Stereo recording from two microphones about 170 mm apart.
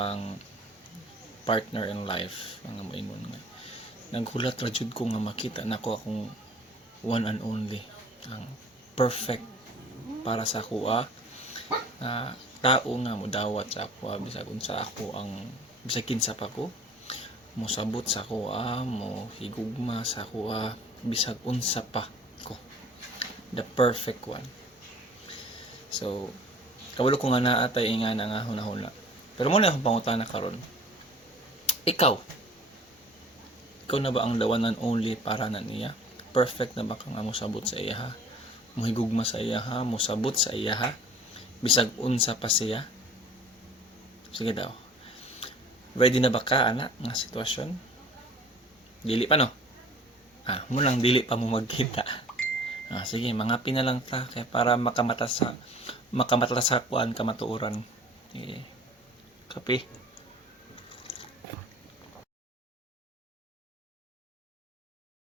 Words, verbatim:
ang partner in life nga moingon nga naghulat ra jud ko nga makita nako akong one and only ang perfect para sa ako ah uh, tao nga modawat sa ako bisag unsa ako ang bisag kinsa pa ko mo sabot sa ako ah mo higugma sa ako ah bisag unsa pa ko the perfect one. So kabalo ko nga naatay nga na nga hunahuna pero mo na akong pangutana karon ikaw ikaw na ba ang the one and only para na niya? Perfect na ba ka nga mo sabot sa iya ha? Mo higugma sa iya ha? Mo sabot sa iya ha? Bisag unsa pa siya? Sige daw. Ready na ba ka ana nga sitwasyon? Dili pa no? Ah, mo lang dili pa mo magkita. Ah, sige, mga pina lang ta kay para makamata sa makamata sa kuan kamatuoran. Eh, kape.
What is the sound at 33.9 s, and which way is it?
Speech, 35° left (ahead or behind).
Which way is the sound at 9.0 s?
35° left (ahead or behind).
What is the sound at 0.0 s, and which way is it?
Speech, 35° left (ahead or behind).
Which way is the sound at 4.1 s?
30° left (ahead or behind).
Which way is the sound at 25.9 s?
30° left (ahead or behind).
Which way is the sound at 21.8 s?
35° left (ahead or behind).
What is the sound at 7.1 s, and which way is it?
Speech, 35° left (ahead or behind).